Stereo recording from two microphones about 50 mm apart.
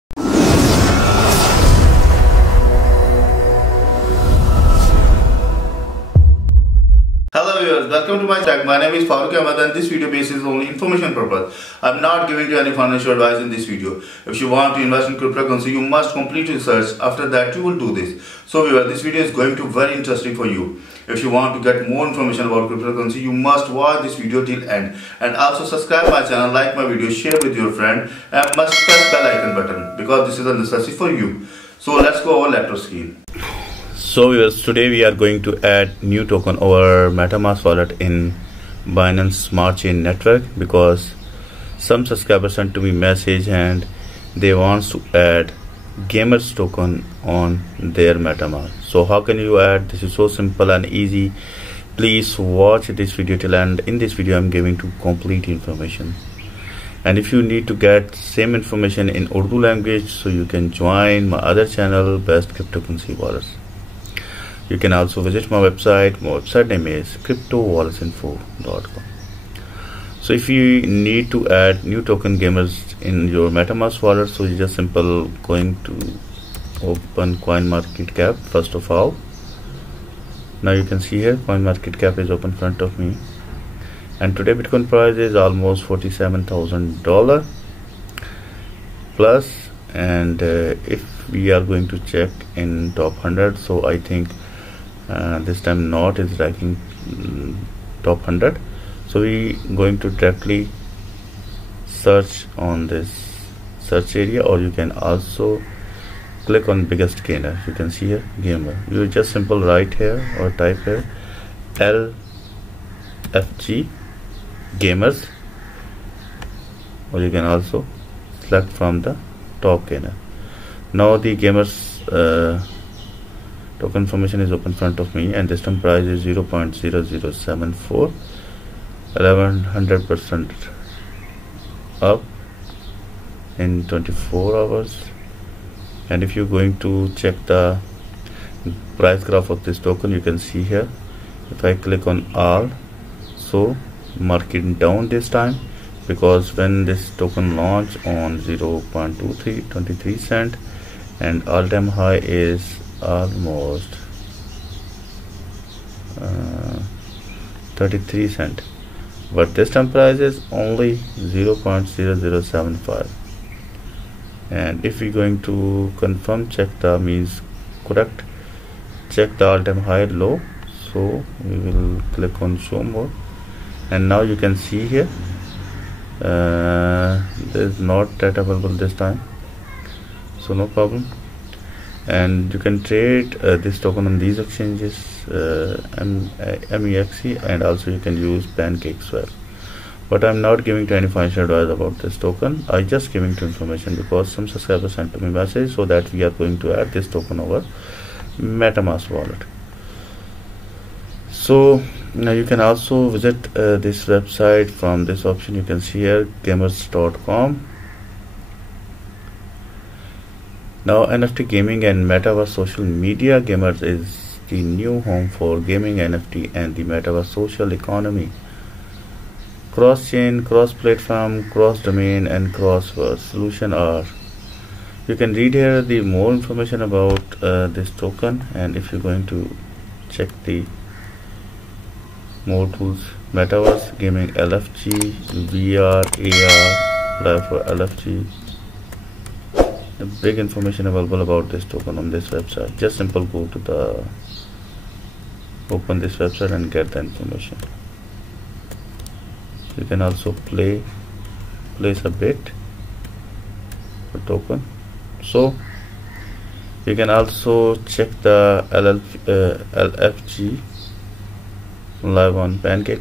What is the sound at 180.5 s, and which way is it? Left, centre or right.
Speech, right.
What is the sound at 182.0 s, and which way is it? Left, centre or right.
Speech, right.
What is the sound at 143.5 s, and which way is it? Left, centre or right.
Speech, right.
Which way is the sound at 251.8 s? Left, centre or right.
Centre.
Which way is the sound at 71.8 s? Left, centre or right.
Right.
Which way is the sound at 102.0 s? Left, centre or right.
Right.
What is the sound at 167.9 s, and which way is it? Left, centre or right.
Speech, right.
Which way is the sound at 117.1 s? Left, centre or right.
Right.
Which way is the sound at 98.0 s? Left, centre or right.
Right.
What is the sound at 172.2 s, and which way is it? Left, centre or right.
Speech, right.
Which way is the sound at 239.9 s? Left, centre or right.
Centre.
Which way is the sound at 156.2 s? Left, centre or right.
Centre.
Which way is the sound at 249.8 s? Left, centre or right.
Centre.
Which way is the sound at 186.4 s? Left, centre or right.
Centre.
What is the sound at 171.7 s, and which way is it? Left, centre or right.
Speech, centre.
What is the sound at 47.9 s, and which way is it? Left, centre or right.
Speech, centre.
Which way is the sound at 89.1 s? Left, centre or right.
Right.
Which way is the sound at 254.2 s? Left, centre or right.
Centre.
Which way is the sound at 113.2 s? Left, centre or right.
Right.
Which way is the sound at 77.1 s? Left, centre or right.
Right.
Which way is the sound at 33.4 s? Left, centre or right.
Centre.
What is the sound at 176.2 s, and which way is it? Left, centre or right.
Speech, right.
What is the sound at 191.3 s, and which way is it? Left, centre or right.
Speech, right.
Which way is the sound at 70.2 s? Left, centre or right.
Right.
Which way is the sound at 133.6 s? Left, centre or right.
Right.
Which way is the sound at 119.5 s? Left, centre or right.
Right.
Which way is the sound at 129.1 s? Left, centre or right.
Right.